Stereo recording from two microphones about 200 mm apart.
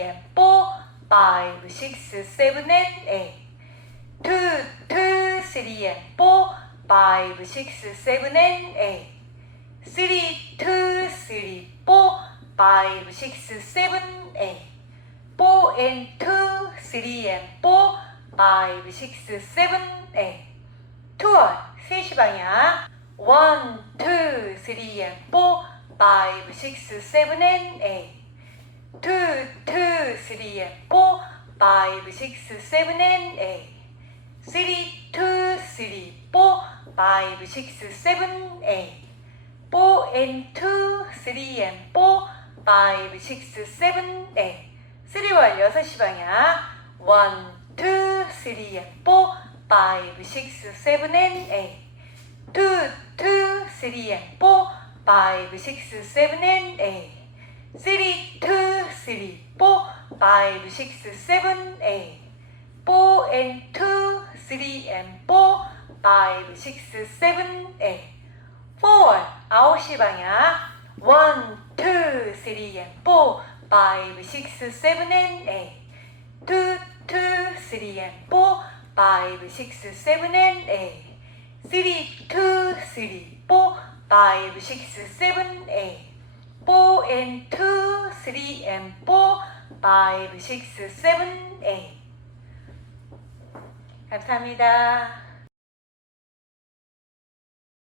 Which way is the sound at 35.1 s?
60° left (ahead or behind).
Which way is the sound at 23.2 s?
60° left (ahead or behind).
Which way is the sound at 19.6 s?
60° left (ahead or behind).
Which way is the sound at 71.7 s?
60° left (ahead or behind).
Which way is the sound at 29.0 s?
60° left (ahead or behind).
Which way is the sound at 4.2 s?
60° left (ahead or behind).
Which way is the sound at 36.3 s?
60° left (ahead or behind).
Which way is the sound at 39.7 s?
60° left (ahead or behind).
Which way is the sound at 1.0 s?
55° left (ahead or behind).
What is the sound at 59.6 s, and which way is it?
A woman's voice, 60° left (ahead or behind).